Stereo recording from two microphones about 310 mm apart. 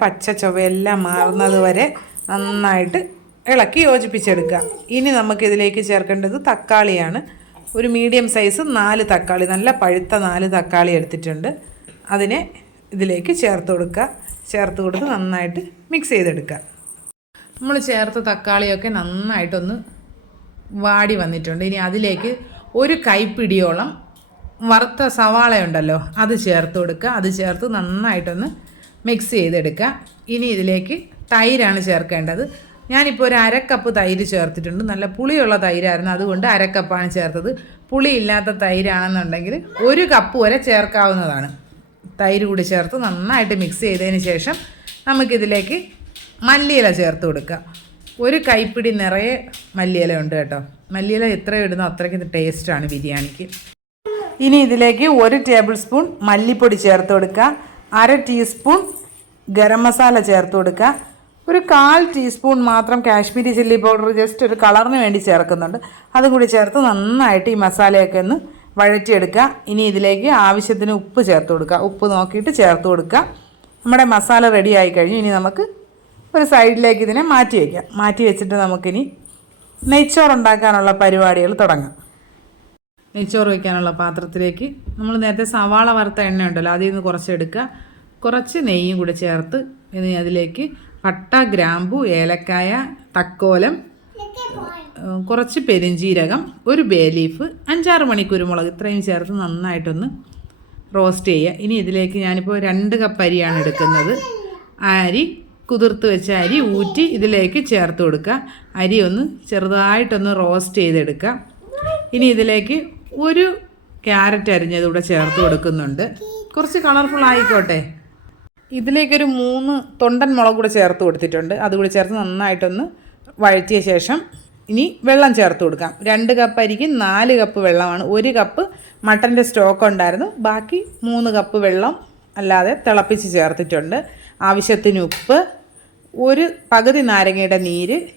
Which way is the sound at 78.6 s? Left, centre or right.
Right.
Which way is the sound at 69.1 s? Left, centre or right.
Right.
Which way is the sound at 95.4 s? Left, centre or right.
Centre.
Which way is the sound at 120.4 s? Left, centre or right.
Centre.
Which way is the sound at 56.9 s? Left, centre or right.
Right.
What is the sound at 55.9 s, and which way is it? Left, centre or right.
A woman's voice, right.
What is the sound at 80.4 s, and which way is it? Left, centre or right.
Speech, right.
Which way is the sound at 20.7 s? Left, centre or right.
Centre.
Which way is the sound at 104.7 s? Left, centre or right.
Centre.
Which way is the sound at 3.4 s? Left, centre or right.
Centre.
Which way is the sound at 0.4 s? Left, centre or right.
Centre.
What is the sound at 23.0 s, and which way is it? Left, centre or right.
Speech, centre.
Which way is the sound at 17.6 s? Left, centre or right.
Centre.